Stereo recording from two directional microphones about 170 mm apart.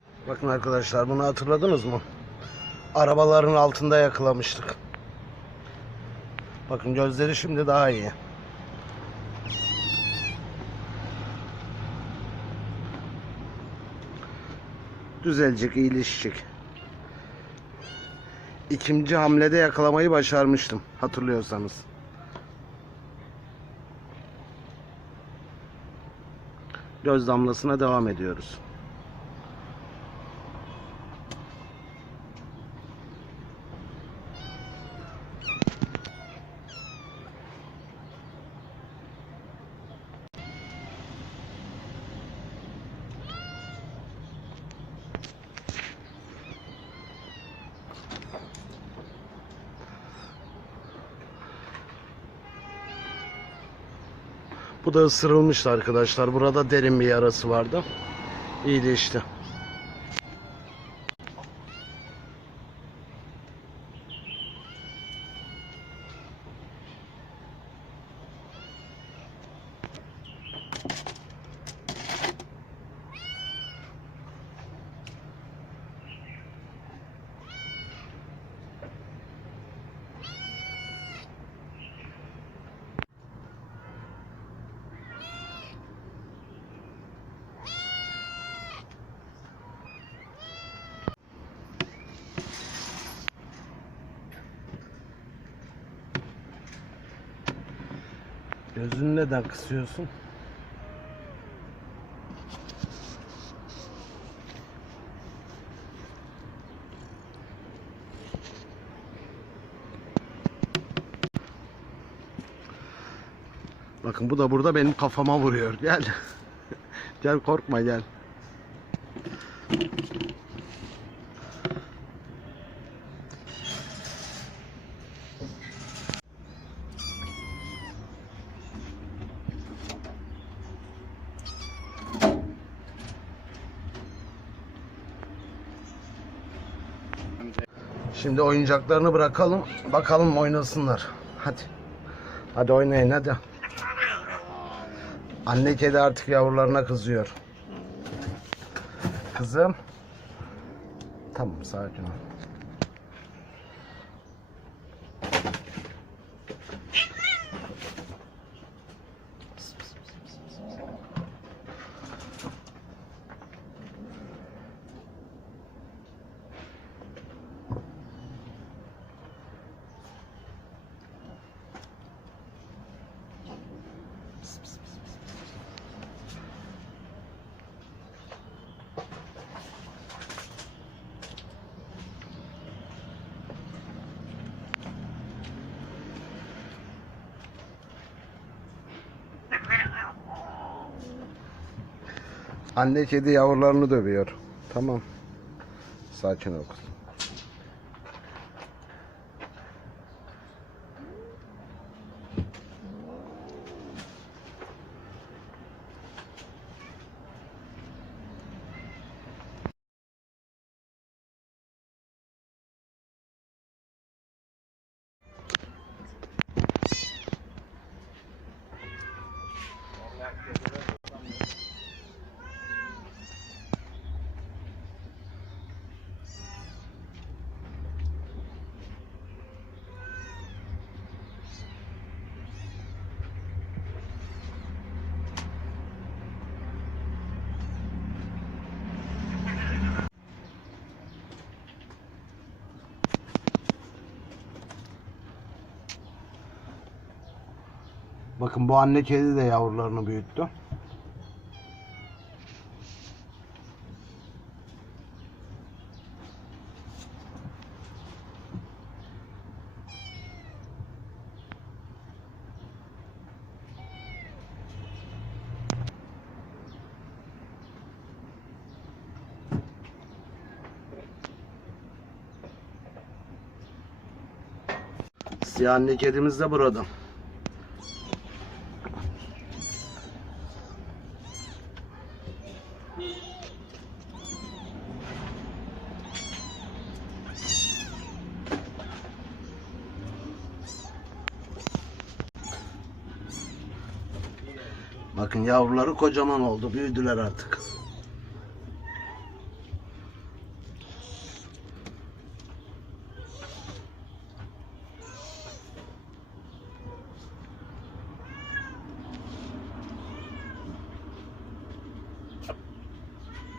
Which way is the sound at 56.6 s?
10° left (ahead or behind).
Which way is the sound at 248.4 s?
Centre (ahead or behind).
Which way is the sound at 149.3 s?
Centre (ahead or behind).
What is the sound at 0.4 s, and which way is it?
Speech, 15° left (ahead or behind).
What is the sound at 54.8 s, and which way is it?
A man's voice, 15° left (ahead or behind).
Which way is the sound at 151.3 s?
5° left (ahead or behind).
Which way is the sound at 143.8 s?
5° right (ahead or behind).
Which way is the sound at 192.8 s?
5° left (ahead or behind).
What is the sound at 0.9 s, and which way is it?
A man's voice, centre (ahead or behind).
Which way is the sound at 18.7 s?
15° left (ahead or behind).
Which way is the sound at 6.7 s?
Centre (ahead or behind).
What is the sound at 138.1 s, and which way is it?
A man's voice, centre (ahead or behind).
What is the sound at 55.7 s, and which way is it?
Speech, centre (ahead or behind).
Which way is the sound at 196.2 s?
Centre (ahead or behind).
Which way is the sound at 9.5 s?
20° left (ahead or behind).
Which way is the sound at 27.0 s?
5° left (ahead or behind).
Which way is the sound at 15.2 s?
10° left (ahead or behind).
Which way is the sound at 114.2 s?
5° left (ahead or behind).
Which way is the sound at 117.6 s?
5° left (ahead or behind).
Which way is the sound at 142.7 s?
15° left (ahead or behind).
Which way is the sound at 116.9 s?
5° left (ahead or behind).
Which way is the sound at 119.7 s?
10° right (ahead or behind).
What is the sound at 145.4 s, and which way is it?
A man's voice, 5° left (ahead or behind).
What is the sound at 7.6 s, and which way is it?
Speech, 15° left (ahead or behind).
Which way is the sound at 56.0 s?
10° left (ahead or behind).